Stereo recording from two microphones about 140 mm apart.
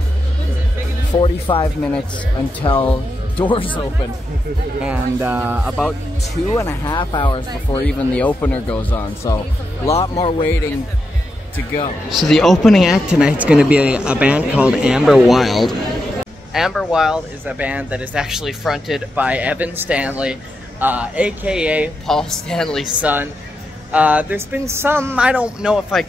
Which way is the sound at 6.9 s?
35° left (ahead or behind).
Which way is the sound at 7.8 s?
10° left (ahead or behind).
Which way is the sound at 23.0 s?
15° right (ahead or behind).